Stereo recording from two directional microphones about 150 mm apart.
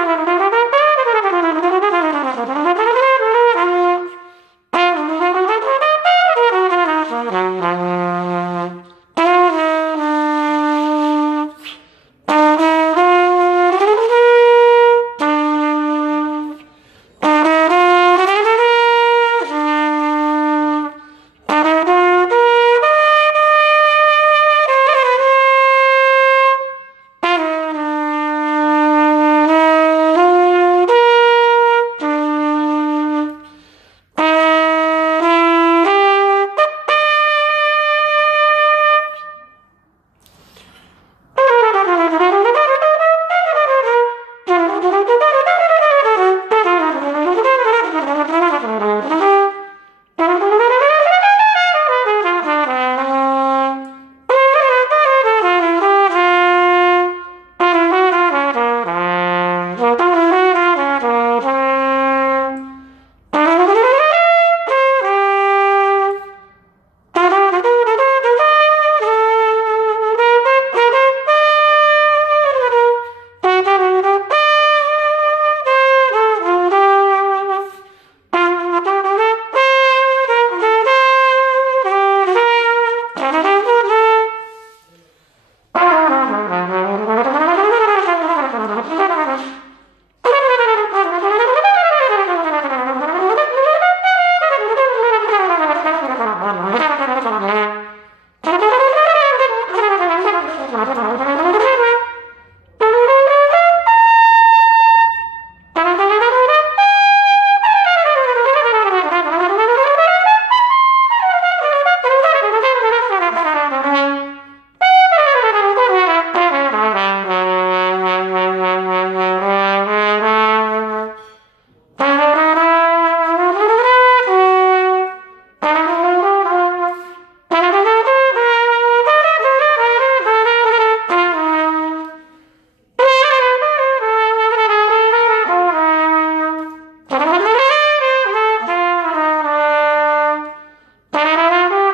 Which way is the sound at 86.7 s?
25° right (ahead or behind).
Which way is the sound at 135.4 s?
10° right (ahead or behind).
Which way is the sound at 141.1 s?
5° right (ahead or behind).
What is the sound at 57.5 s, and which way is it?
Brass instrument, 5° right (ahead or behind).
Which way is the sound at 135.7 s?
35° right (ahead or behind).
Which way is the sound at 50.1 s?
5° right (ahead or behind).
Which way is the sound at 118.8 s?
10° right (ahead or behind).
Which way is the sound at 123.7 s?
10° right (ahead or behind).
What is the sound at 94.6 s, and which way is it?
Brass instrument, 5° right (ahead or behind).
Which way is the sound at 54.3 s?
5° right (ahead or behind).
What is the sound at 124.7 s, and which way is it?
Music, 10° right (ahead or behind).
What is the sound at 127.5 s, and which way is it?
Trumpet, 5° right (ahead or behind).